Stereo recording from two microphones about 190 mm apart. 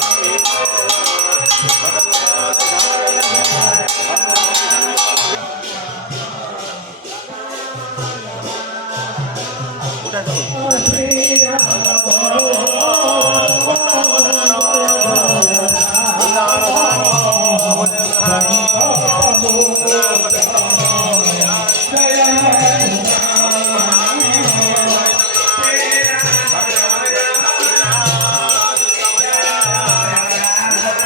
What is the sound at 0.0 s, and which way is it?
Music, 35° right (ahead or behind).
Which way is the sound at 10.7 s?
25° right (ahead or behind).